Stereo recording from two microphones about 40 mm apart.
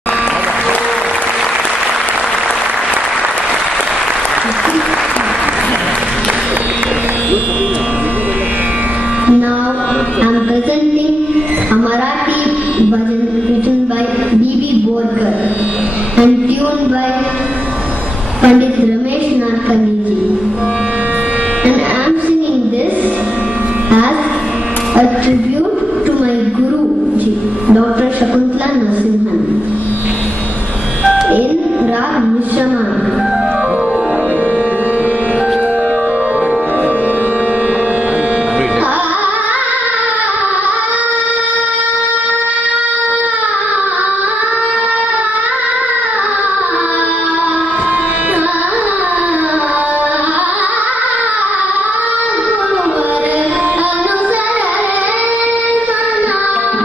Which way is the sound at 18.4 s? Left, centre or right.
Right.